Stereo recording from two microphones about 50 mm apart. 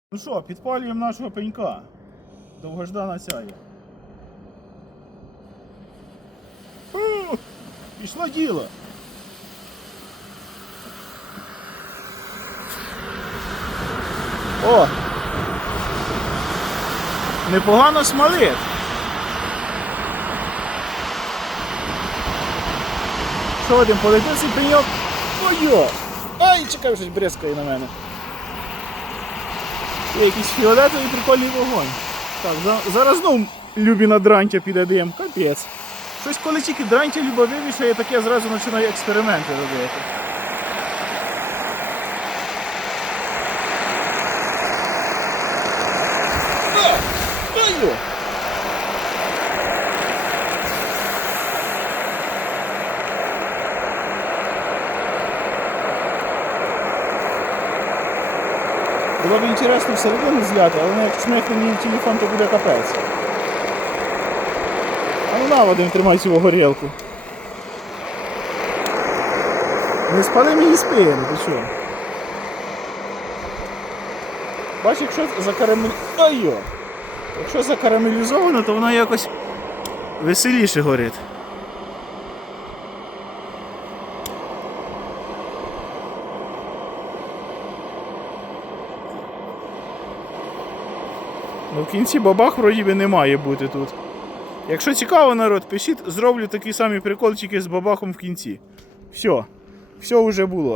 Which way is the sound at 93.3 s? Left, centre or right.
Right.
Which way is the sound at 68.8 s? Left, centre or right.
Right.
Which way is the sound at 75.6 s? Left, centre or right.
Right.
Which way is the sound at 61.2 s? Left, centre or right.
Right.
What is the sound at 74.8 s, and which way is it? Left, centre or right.
Speech, right.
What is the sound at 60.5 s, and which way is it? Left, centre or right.
Speech, right.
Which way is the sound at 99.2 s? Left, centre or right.
Right.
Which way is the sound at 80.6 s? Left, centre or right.
Centre.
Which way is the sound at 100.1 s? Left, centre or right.
Right.